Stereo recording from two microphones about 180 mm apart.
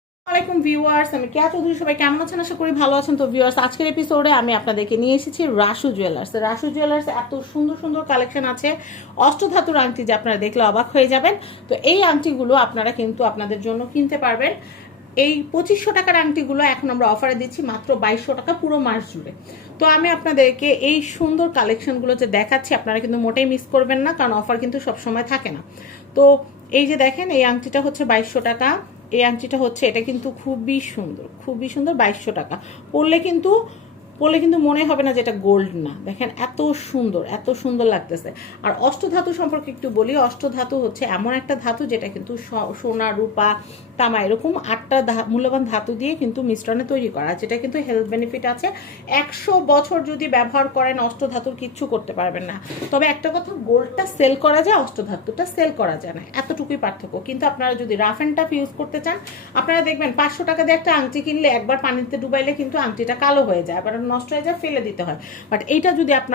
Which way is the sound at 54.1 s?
35° left (ahead or behind).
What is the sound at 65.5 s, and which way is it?
A woman's voice, 45° left (ahead or behind).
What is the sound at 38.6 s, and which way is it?
A woman's voice, 60° left (ahead or behind).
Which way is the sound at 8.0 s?
45° left (ahead or behind).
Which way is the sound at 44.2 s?
40° left (ahead or behind).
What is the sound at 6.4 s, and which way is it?
A woman's voice, 20° left (ahead or behind).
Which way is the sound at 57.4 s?
55° left (ahead or behind).